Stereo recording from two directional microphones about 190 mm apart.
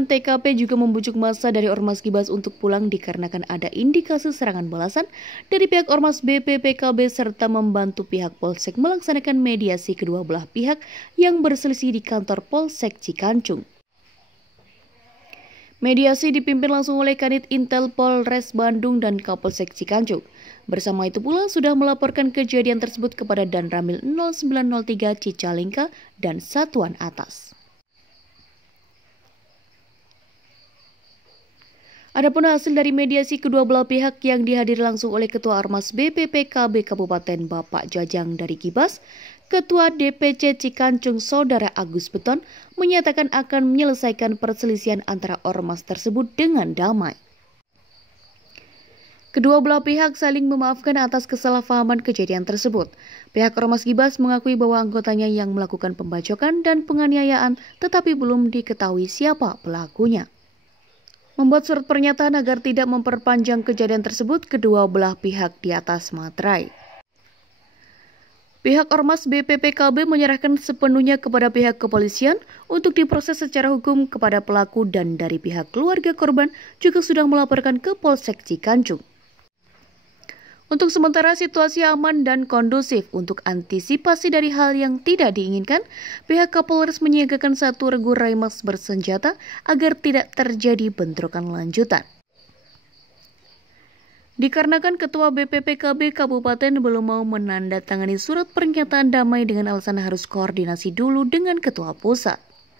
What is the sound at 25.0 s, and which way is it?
A woman's voice, 45° right (ahead or behind).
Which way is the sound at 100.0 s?
50° right (ahead or behind).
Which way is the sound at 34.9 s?
45° right (ahead or behind).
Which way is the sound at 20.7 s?
45° right (ahead or behind).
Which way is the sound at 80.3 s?
25° right (ahead or behind).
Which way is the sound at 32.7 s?
20° right (ahead or behind).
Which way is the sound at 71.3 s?
25° right (ahead or behind).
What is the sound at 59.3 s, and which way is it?
Speech, 40° right (ahead or behind).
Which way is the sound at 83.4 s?
20° right (ahead or behind).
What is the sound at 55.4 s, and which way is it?
Speech, 45° right (ahead or behind).